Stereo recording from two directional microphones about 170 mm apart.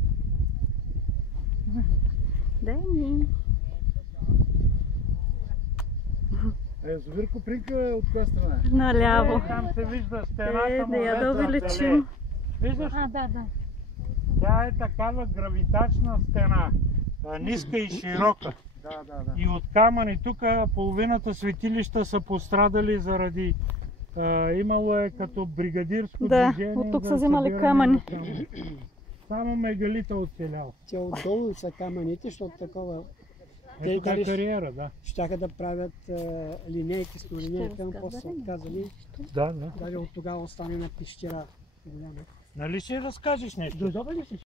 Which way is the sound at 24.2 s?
65° right (ahead or behind).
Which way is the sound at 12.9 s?
55° right (ahead or behind).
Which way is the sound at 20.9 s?
70° right (ahead or behind).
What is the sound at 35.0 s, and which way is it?
Speech, 40° left (ahead or behind).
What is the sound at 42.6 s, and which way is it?
Speech, 20° left (ahead or behind).